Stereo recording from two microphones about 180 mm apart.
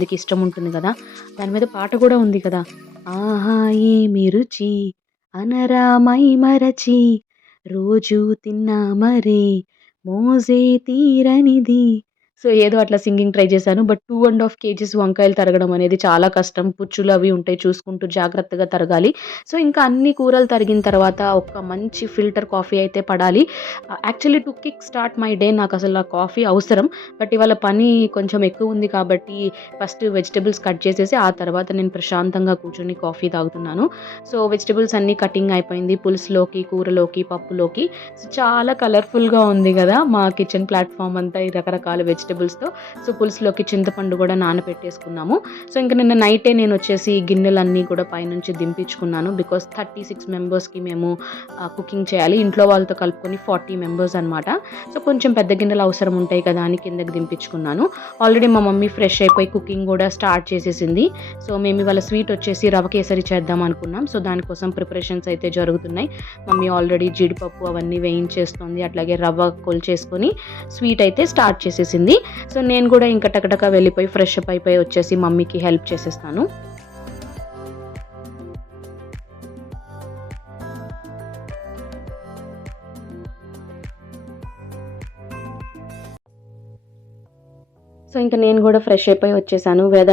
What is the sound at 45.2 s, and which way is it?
Speech, 15° left (ahead or behind).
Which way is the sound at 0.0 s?
20° left (ahead or behind).